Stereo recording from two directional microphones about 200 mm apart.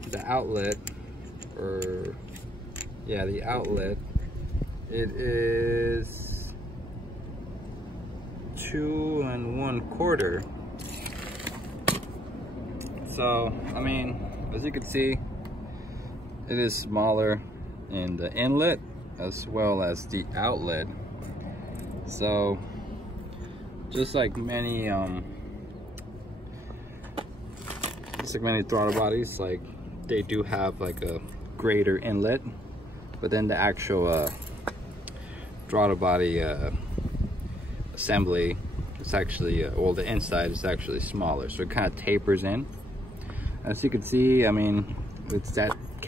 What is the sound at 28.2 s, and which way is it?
Speech, 15° right (ahead or behind).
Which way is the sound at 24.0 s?
25° right (ahead or behind).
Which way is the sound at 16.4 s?
15° right (ahead or behind).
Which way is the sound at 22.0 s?
15° right (ahead or behind).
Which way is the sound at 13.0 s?
10° right (ahead or behind).